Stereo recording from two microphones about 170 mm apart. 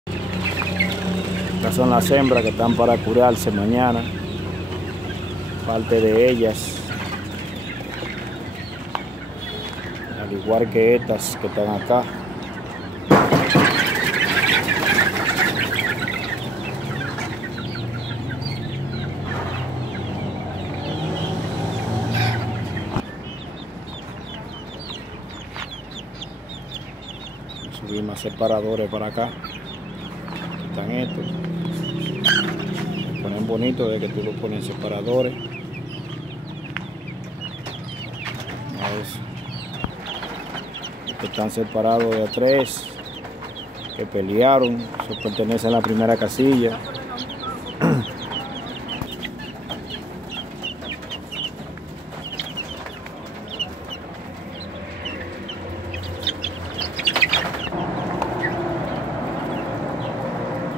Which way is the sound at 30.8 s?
30° right (ahead or behind).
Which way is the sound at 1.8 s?
25° right (ahead or behind).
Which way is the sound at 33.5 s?
25° right (ahead or behind).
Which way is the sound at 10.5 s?
35° right (ahead or behind).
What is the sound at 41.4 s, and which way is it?
Speech, 30° right (ahead or behind).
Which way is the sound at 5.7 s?
30° right (ahead or behind).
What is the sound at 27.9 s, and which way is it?
Speech, 35° right (ahead or behind).